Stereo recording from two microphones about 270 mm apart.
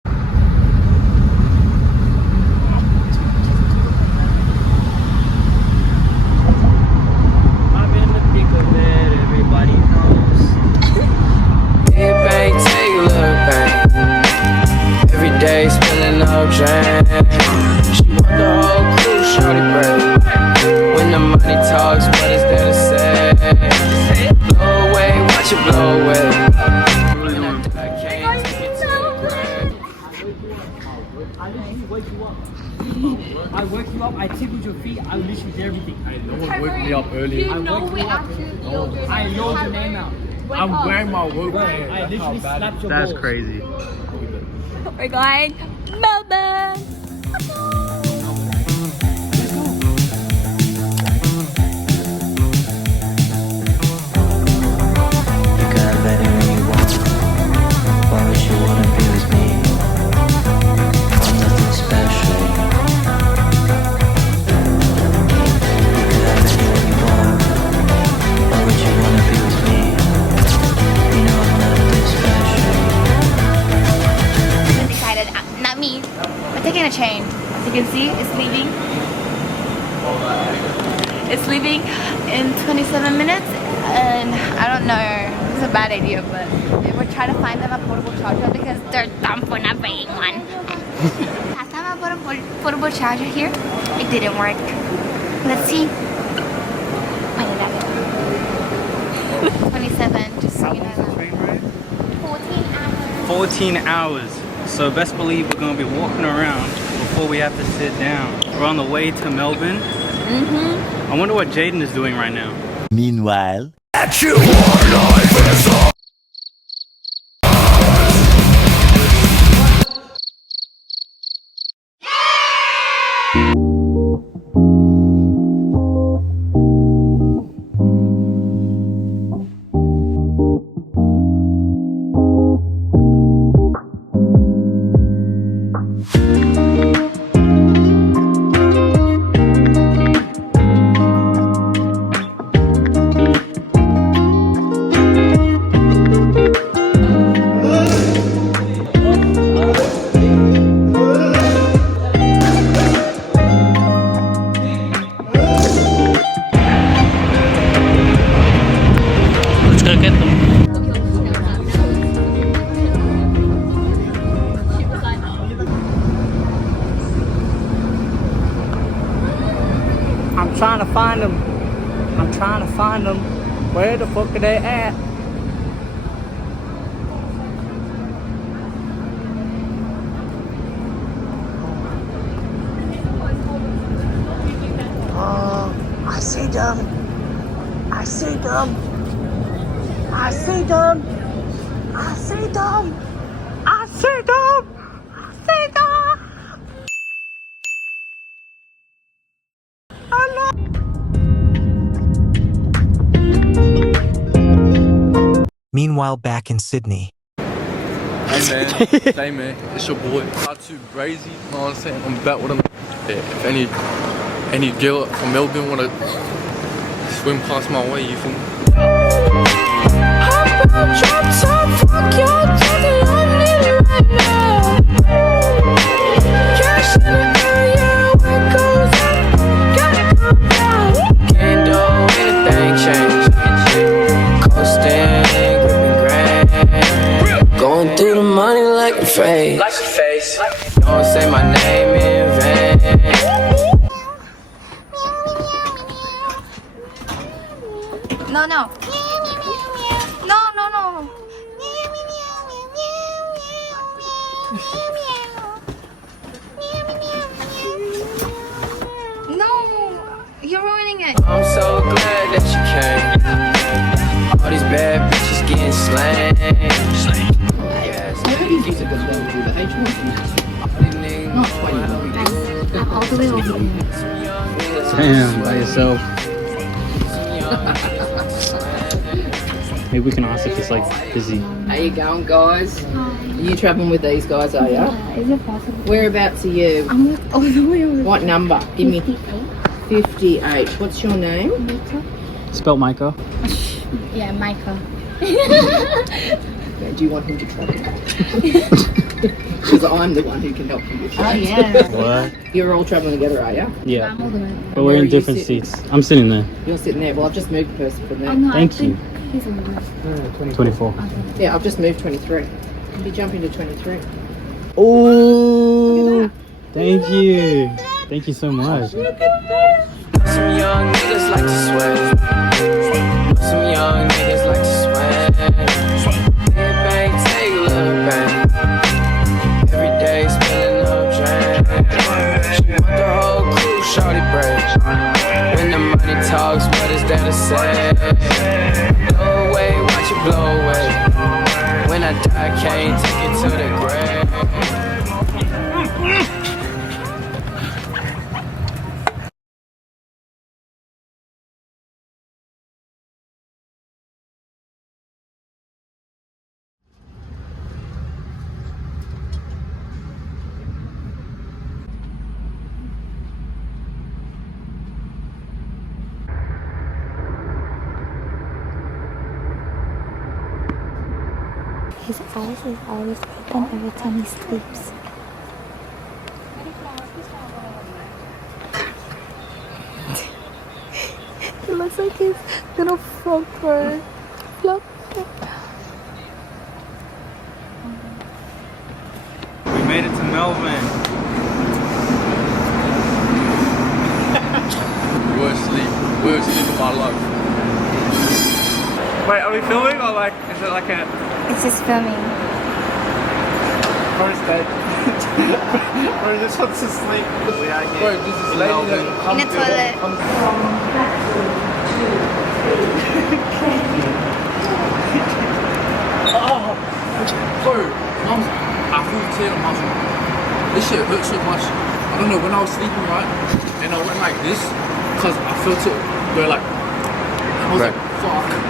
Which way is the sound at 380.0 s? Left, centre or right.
Centre.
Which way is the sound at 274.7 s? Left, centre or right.
Centre.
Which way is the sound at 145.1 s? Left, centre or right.
Centre.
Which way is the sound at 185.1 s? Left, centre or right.
Centre.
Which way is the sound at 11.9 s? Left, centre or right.
Centre.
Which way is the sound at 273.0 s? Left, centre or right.
Centre.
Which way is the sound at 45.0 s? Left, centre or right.
Centre.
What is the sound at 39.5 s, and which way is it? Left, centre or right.
Speech, centre.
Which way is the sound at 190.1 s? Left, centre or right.
Centre.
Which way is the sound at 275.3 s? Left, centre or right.
Centre.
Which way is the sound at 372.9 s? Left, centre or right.
Centre.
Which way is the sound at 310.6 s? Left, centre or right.
Centre.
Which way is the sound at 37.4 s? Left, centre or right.
Centre.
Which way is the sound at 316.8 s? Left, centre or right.
Right.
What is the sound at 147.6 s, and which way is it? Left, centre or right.
Music, centre.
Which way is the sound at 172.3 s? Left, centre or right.
Centre.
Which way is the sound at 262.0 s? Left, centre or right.
Centre.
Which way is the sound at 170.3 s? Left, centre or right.
Centre.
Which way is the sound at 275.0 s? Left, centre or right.
Centre.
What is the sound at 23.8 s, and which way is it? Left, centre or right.
Music, centre.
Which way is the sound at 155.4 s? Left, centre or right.
Centre.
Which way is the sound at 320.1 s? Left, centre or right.
Centre.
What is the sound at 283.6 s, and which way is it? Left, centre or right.
Speech, centre.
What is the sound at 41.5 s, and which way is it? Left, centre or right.
Speech, right.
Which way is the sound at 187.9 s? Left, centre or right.
Centre.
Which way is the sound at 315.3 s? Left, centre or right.
Right.